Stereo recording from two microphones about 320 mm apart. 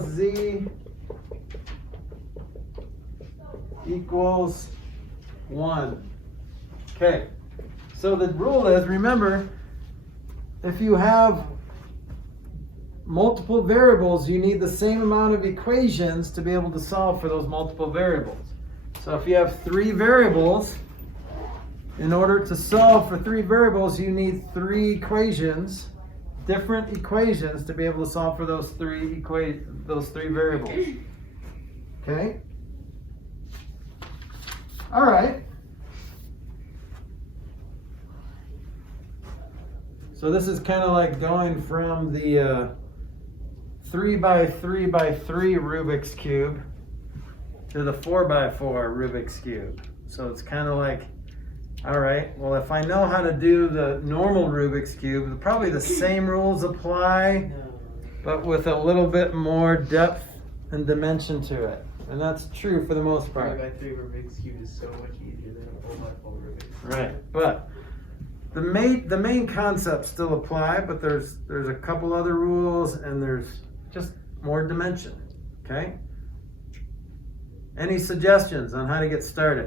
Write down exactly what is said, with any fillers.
z equals one. Okay, so the rule is, remember, if you have multiple variables, you need the same amount of equations to be able to solve for those multiple variables. So if you have three variables, in order to solve for three variables, you need three equations, different equations, to be able to solve for those three equa- those three variables. Okay? All right. So this is kind of like going from the uh, three by three by three Rubik's Cube to the four by four Rubik's Cube. So it's kind of like, all right, well, if I know how to do the normal Rubik's Cube, probably the same rules apply, but with a little bit more depth and dimension to it. And that's true for the most part. three by three Rubik's Cube is so much easier than a four by four Rubik's Cube. Right, but the main the main concepts still apply, but there's there's a couple other rules and there's just more dimension. Okay? Any suggestions on how to get started?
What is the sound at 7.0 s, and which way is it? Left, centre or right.
Speech, centre.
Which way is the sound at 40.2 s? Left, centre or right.
Centre.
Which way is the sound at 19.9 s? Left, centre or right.
Centre.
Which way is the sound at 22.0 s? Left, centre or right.
Centre.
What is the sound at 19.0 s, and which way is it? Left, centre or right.
Speech, centre.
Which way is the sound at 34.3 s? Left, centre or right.
Centre.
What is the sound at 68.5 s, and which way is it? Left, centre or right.
A man's voice, centre.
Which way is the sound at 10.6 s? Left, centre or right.
Centre.